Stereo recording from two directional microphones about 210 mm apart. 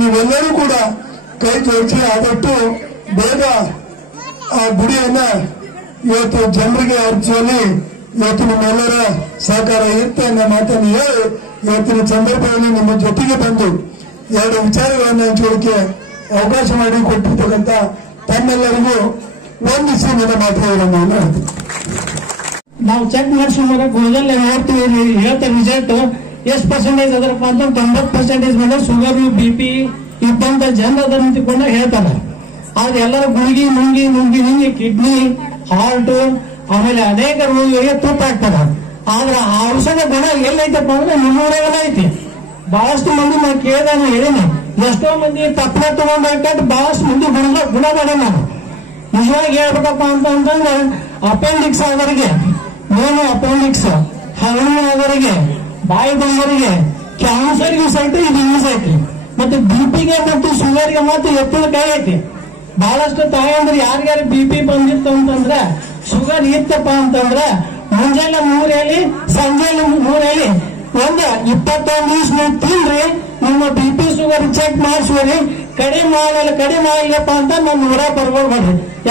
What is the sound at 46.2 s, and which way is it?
A man's voice, 35° left (ahead or behind).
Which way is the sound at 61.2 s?
35° left (ahead or behind).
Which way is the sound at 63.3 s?
35° left (ahead or behind).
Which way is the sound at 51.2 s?
35° left (ahead or behind).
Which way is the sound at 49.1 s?
35° left (ahead or behind).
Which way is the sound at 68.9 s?
35° left (ahead or behind).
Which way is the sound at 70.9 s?
35° left (ahead or behind).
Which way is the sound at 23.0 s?
35° left (ahead or behind).